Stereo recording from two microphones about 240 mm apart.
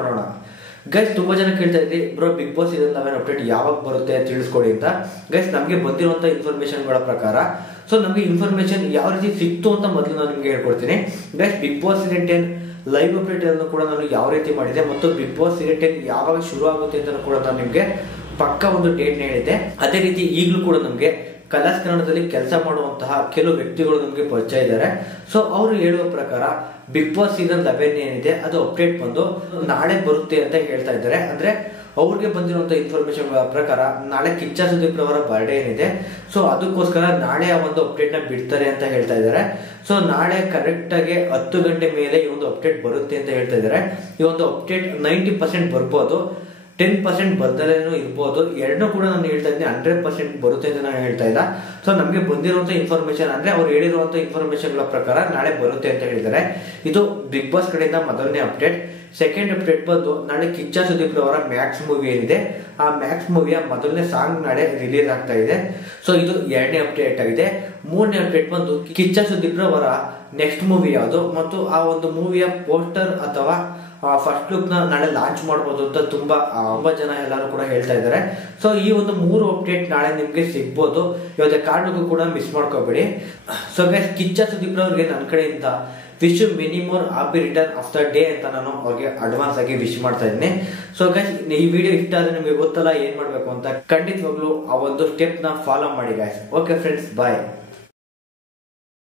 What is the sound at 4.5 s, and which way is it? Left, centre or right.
Speech, right.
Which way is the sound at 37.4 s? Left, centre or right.
Centre.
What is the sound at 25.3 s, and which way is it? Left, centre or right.
Speech, right.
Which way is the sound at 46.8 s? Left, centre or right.
Centre.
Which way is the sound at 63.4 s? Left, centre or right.
Centre.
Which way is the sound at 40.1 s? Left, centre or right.
Centre.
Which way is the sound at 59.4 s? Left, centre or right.
Centre.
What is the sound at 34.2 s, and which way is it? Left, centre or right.
Speech, centre.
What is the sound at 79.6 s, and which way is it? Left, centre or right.
Speech, centre.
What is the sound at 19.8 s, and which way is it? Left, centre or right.
A man's voice, centre.